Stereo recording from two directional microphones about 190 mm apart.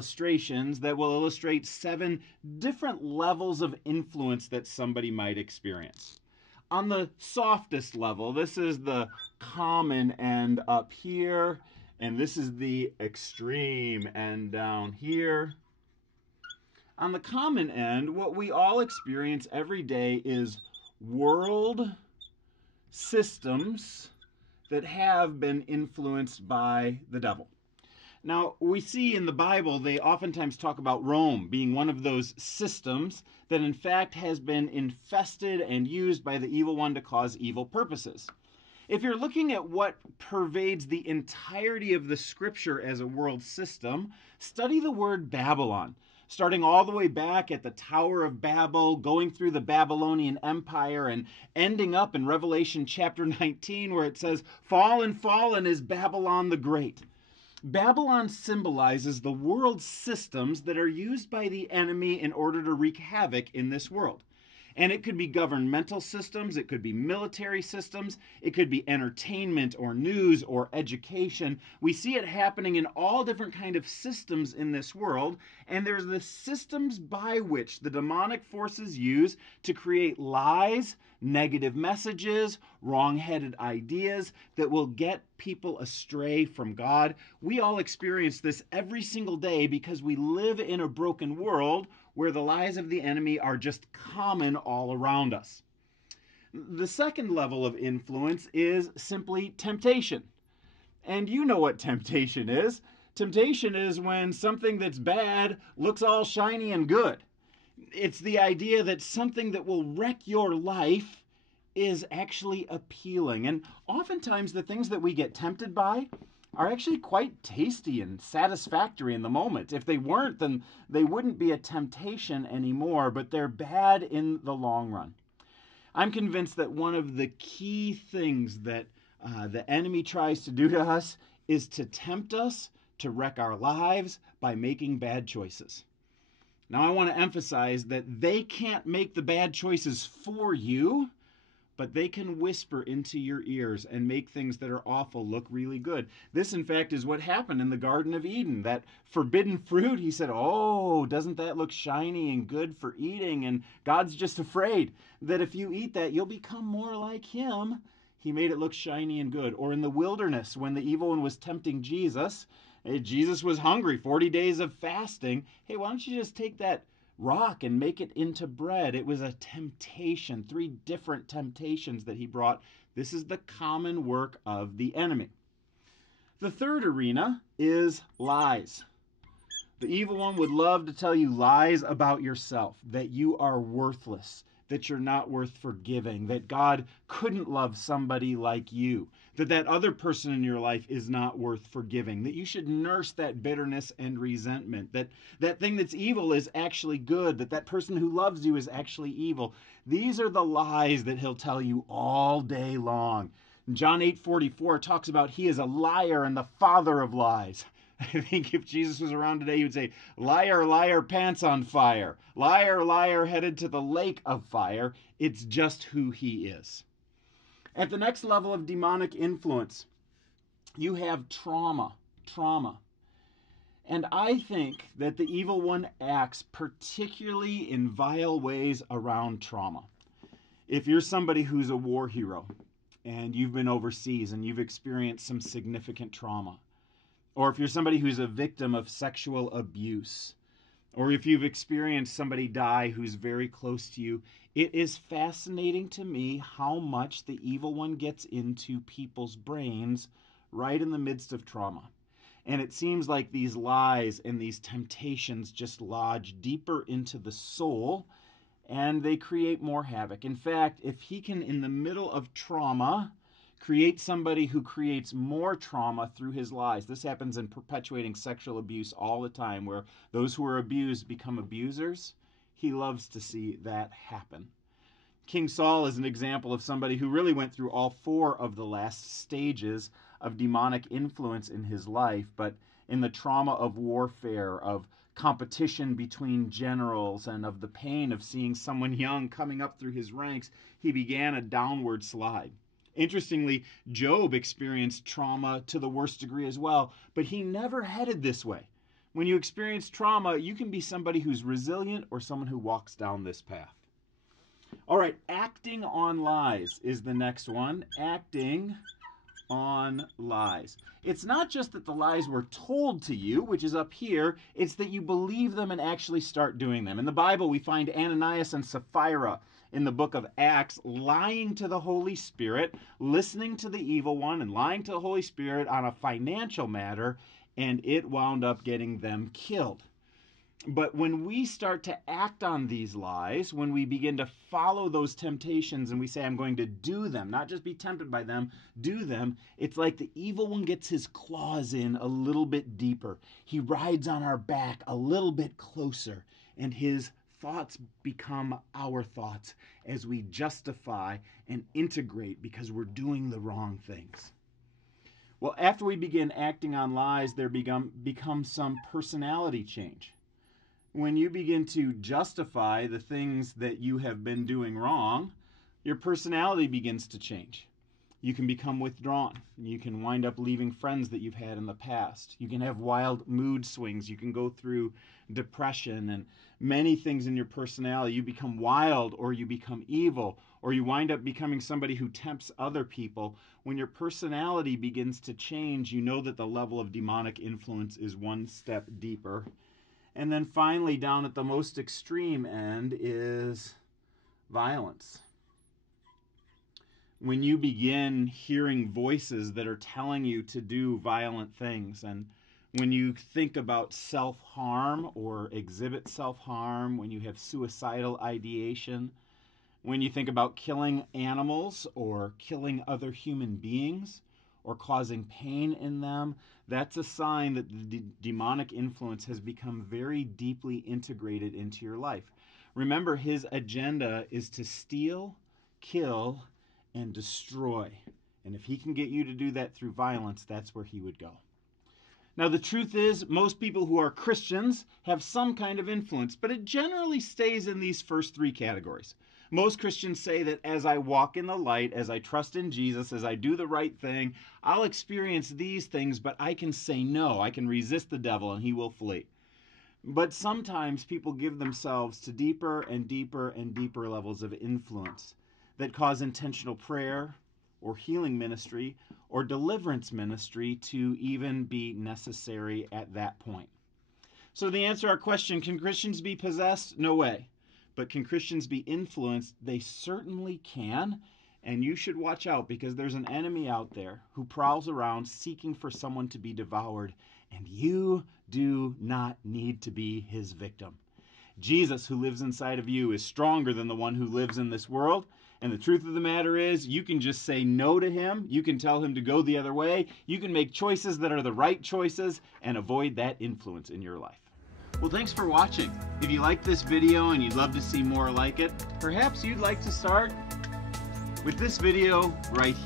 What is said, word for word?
illustrations that will illustrate seven different levels of influence that somebody might experience. On the softest level, this is the common end up here, and this is the extreme end down here. On the common end, what we all experience every day is world systems that have been influenced by the devil. Now, we see in the Bible, they oftentimes talk about Rome being one of those systems that in fact has been infested and used by the evil one to cause evil purposes. If you're looking at what pervades the entirety of the scripture as a world system, study the word Babylon. Starting all the way back at the Tower of Babel, going through the Babylonian Empire, and ending up in Revelation chapter nineteen where it says, "Fallen, fallen is Babylon the Great." Babylon symbolizes the world systems that are used by the enemy in order to wreak havoc in this world. And it could be governmental systems, it could be military systems, it could be entertainment or news or education. We see it happening in all different kinds of systems in this world, and there's the systems by which the demonic forces use to create lies, negative messages, wrong-headed ideas that will get people astray from God. We all experience this every single day because we live in a broken world where the lies of the enemy are just common all around us. The second level of influence is simply temptation. And you know what temptation is. Temptation is when something that's bad looks all shiny and good. It's the idea that something that will wreck your life is actually appealing. And oftentimes the things that we get tempted by are actually quite tasty and satisfactory in the moment. If they weren't, then they wouldn't be a temptation anymore, but they're bad in the long run. I'm convinced that one of the key things that uh, the enemy tries to do to us is to tempt us to wreck our lives by making bad choices. Now, I want to emphasize that they can't make the bad choices for you, but they can whisper into your ears and make things that are awful look really good. This, in fact, is what happened in the Garden of Eden. That forbidden fruit, he said, "Oh, doesn't that look shiny and good for eating?" And God's just afraid that if you eat that, you'll become more like him. He made it look shiny and good. Or in the wilderness, when the evil one was tempting Jesus, Jesus was hungry, forty days of fasting. Hey, why don't you just take that rock and make it into bread? It was a temptation, three different temptations that he brought. This is the common work of the enemy. The third arena is lies. The evil one would love to tell you lies about yourself, that you are worthless, that you're not worth forgiving, that God couldn't love somebody like you, that that other person in your life is not worth forgiving, that you should nurse that bitterness and resentment, that that thing that's evil is actually good, that that person who loves you is actually evil. These are the lies that he'll tell you all day long. John eight forty-four talks about he is a liar and the father of lies. I think if Jesus was around today, he would say, "Liar, liar, pants on fire. Liar, liar, headed to the lake of fire." It's just who he is. At the next level of demonic influence, you have trauma. Trauma. And I think that the evil one acts particularly in vile ways around trauma. If you're somebody who's a war hero and you've been overseas and you've experienced some significant trauma, or if you're somebody who's a victim of sexual abuse, or if you've experienced somebody die who's very close to you, it is fascinating to me how much the evil one gets into people's brains right in the midst of trauma. And it seems like these lies and these temptations just lodge deeper into the soul, and they create more havoc. In fact, if he can, in the middle of trauma, create somebody who creates more trauma through his lies. This happens in perpetuating sexual abuse all the time, where those who are abused become abusers. He loves to see that happen. King Saul is an example of somebody who really went through all four of the last stages of demonic influence in his life, but in the trauma of warfare, of competition between generals, and of the pain of seeing someone young coming up through his ranks, he began a downward slide. Interestingly, Job experienced trauma to the worst degree as well, but he never headed this way. When you experience trauma, you can be somebody who's resilient or someone who walks down this path. All right, acting on lies is the next one. Acting on lies. It's not just that the lies were told to you, which is up here, it's that you believe them and actually start doing them. In the Bible, we find Ananias and Sapphira in the book of Acts lying to the Holy Spirit, listening to the evil one, and lying to the Holy Spirit on a financial matter, and it wound up getting them killed. But when we start to act on these lies, when we begin to follow those temptations and we say, I'm going to do them, not just be tempted by them, do them, it's like the evil one gets his claws in a little bit deeper. He rides on our back a little bit closer, and his thoughts become our thoughts as we justify and integrate because we're doing the wrong things. Well, after we begin acting on lies, there become, becomes some personality change. When you begin to justify the things that you have been doing wrong, your personality begins to change. You can become withdrawn. You can wind up leaving friends that you've had in the past. You can have wild mood swings. You can go through depression and many things in your personality. You become wild, or you become evil, or you wind up becoming somebody who tempts other people. When your personality begins to change, you know that the level of demonic influence is one step deeper. And then finally, down at the most extreme end is violence. When you begin hearing voices that are telling you to do violent things, and when you think about self-harm or exhibit self-harm, when you have suicidal ideation, when you think about killing animals or killing other human beings or causing pain in them, that's a sign that the de- demonic influence has become very deeply integrated into your life. Remember, his agenda is to steal, kill, and destroy. And if he can get you to do that through violence, that's where he would go. Now, the truth is, most people who are Christians have some kind of influence, but it generally stays in these first three categories. Most Christians say that as I walk in the light, as I trust in Jesus, as I do the right thing, I'll experience these things, but I can say no. I can resist the devil and he will flee. But sometimes people give themselves to deeper and deeper and deeper levels of influence that cause intentional prayer or healing ministry or deliverance ministry to even be necessary at that point. So the answer to our question, can Christians be possessed? No way. But can Christians be influenced? They certainly can, and you should watch out because there's an enemy out there who prowls around seeking for someone to be devoured, and you do not need to be his victim. Jesus, who lives inside of you, is stronger than the one who lives in this world, and the truth of the matter is you can just say no to him, you can tell him to go the other way, you can make choices that are the right choices and avoid that influence in your life. Well, thanks for watching. If you liked this video and you'd love to see more like it, perhaps you'd like to start with this video right here.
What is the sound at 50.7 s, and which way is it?
Speech, 25° right (ahead or behind).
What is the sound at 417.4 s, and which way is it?
Speech, 35° left (ahead or behind).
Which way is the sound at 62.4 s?
35° left (ahead or behind).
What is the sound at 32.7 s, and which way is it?
A man's voice, 20° left (ahead or behind).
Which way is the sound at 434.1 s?
25° left (ahead or behind).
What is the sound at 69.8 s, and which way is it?
Speech, 65° left (ahead or behind).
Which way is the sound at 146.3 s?
20° right (ahead or behind).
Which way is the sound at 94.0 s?
25° left (ahead or behind).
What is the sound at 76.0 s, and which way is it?
Speech, 35° left (ahead or behind).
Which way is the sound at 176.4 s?
50° right (ahead or behind).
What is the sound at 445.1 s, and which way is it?
Speech, 60° left (ahead or behind).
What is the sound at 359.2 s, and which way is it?
Speech, 40° right (ahead or behind).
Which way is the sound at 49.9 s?
20° left (ahead or behind).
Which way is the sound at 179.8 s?
35° right (ahead or behind).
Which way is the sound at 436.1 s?
75° left (ahead or behind).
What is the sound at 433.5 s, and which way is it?
Speech, 80° left.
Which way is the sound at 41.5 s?
35° left (ahead or behind).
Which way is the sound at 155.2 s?
15° right (ahead or behind).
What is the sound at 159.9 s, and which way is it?
Speech, 5° right (ahead or behind).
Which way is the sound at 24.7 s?
55° right (ahead or behind).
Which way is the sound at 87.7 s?
90° left.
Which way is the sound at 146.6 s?
45° right (ahead or behind).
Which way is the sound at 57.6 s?
70° left (ahead or behind).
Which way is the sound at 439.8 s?
90° left.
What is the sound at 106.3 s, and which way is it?
Speech, 20° right (ahead or behind).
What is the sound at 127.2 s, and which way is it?
Speech, 75° left (ahead or behind).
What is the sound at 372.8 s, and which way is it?
Speech, 20° left (ahead or behind).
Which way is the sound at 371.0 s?
45° left (ahead or behind).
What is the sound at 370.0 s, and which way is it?
Speech, 25° left (ahead or behind).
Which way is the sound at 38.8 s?
5° left (ahead or behind).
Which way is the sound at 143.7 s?
90° left.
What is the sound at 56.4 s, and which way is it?
Speech, 5° left (ahead or behind).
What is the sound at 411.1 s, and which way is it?
Speech, 35° left (ahead or behind).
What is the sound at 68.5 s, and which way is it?
Speech, 35° left (ahead or behind).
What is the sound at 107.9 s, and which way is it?
Speech, 50° left (ahead or behind).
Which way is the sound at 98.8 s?
15° right (ahead or behind).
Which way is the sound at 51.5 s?
35° left (ahead or behind).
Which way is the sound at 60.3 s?
25° right (ahead or behind).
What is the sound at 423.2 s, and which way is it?
Speech, 35° left (ahead or behind).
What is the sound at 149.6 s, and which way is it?
Speech, 30° right (ahead or behind).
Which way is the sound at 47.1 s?
30° right (ahead or behind).